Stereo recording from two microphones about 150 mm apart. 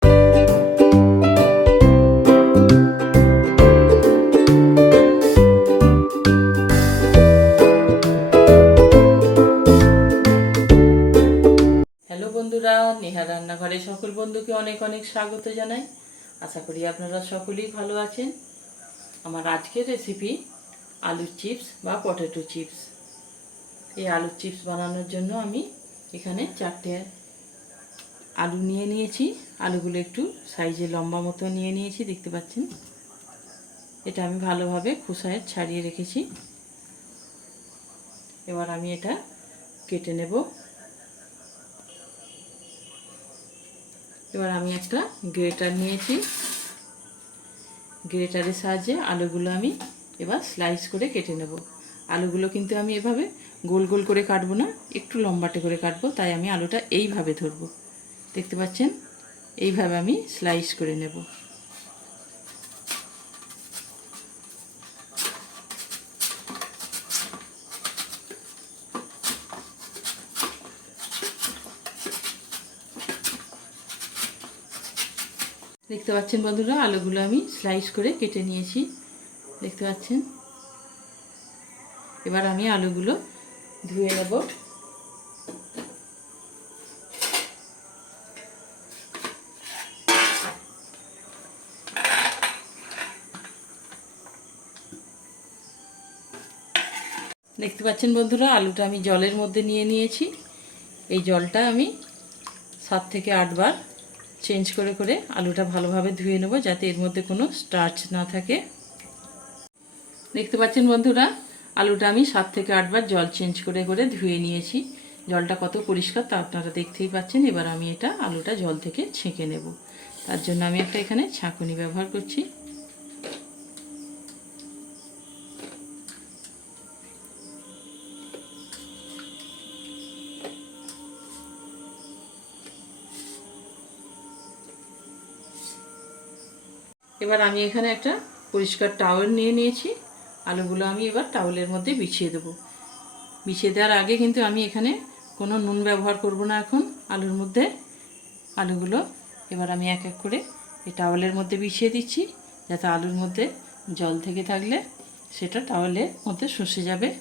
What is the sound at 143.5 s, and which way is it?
Speech, 85° left.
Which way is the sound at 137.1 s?
80° left.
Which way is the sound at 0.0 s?
10° right (ahead or behind).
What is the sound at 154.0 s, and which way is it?
A woman's voice, 50° left (ahead or behind).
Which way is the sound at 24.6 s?
70° left (ahead or behind).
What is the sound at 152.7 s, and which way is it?
Speech, 75° left (ahead or behind).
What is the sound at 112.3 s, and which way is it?
Speech, 90° left.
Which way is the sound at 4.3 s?
5° right (ahead or behind).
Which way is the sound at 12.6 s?
40° left (ahead or behind).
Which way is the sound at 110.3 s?
90° left.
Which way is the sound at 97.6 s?
70° left (ahead or behind).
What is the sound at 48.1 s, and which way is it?
Speech, 70° left (ahead or behind).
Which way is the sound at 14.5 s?
55° left (ahead or behind).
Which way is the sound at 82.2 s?
70° left (ahead or behind).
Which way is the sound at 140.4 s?
85° left.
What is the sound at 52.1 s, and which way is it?
Speech, 65° left (ahead or behind).